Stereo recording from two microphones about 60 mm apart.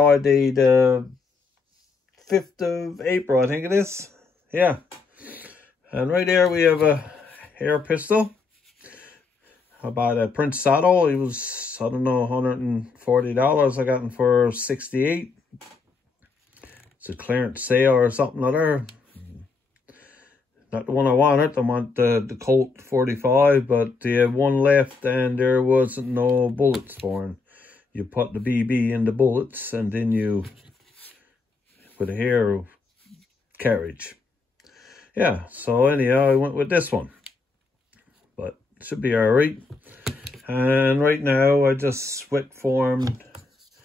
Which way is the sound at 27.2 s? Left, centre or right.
Right.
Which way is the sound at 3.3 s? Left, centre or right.
Right.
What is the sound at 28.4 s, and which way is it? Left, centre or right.
Speech, right.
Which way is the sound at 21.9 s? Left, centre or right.
Right.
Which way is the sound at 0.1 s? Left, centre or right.
Centre.